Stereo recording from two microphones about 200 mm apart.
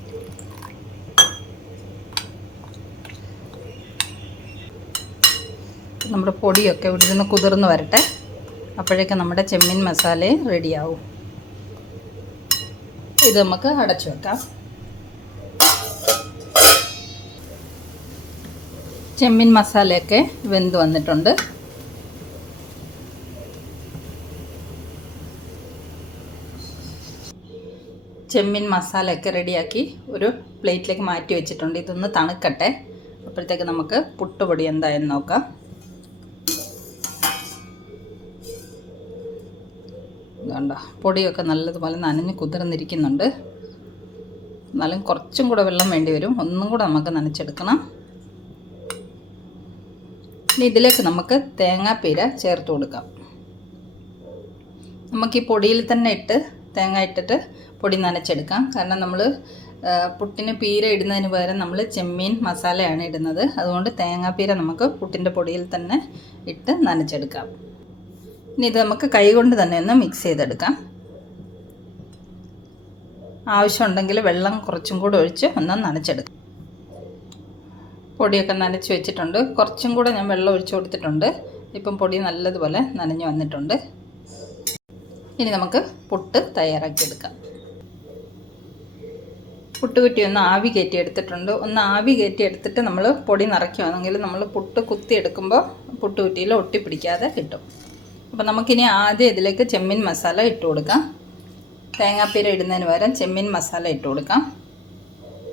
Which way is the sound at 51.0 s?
25° left (ahead or behind).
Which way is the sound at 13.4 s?
30° left (ahead or behind).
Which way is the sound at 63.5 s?
20° left (ahead or behind).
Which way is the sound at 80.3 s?
25° left (ahead or behind).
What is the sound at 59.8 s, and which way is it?
Speech, 25° left (ahead or behind).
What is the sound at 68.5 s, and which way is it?
A woman's voice, 25° left (ahead or behind).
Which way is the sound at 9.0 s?
15° left (ahead or behind).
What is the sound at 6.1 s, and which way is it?
Speech, 10° left (ahead or behind).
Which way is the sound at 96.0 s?
25° left (ahead or behind).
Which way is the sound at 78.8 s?
25° left (ahead or behind).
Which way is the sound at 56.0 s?
20° left (ahead or behind).